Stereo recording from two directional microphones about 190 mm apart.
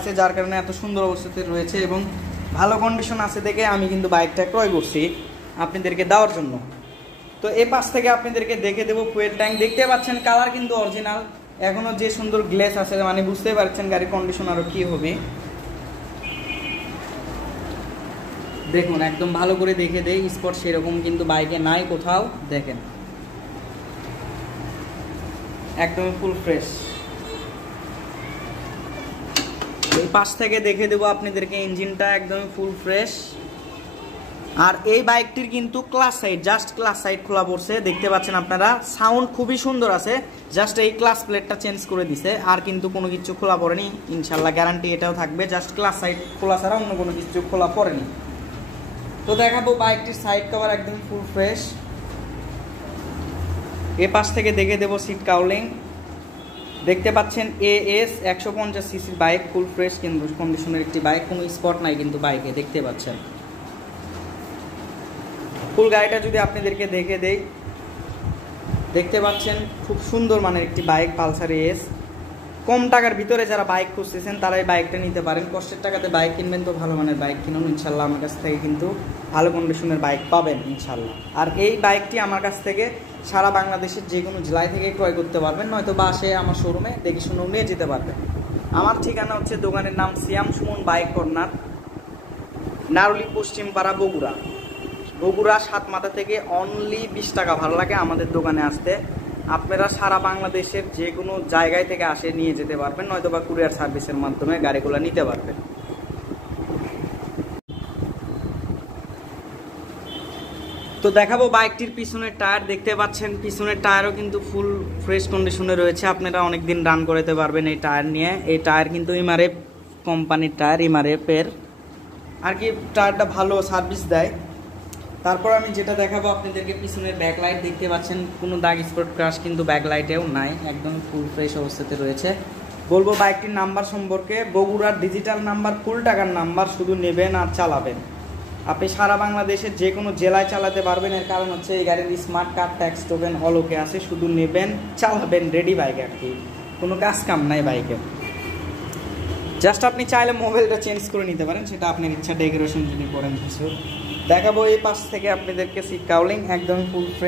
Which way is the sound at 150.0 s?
5° right (ahead or behind).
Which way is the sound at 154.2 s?
35° right (ahead or behind).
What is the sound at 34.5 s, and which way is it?
A woman's voice, 20° left (ahead or behind).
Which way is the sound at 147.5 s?
Centre (ahead or behind).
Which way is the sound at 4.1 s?
10° right (ahead or behind).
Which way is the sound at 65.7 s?
10° left (ahead or behind).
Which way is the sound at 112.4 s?
5° left (ahead or behind).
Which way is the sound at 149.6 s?
10° left (ahead or behind).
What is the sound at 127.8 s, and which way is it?
Speech, 25° right (ahead or behind).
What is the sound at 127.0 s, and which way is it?
A woman's voice, 40° right (ahead or behind).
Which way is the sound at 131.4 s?
20° right (ahead or behind).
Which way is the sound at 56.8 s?
5° left (ahead or behind).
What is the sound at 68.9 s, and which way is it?
A man's voice, 25° left (ahead or behind).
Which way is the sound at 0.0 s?
Centre (ahead or behind).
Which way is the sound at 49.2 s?
25° left (ahead or behind).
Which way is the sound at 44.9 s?
20° left (ahead or behind).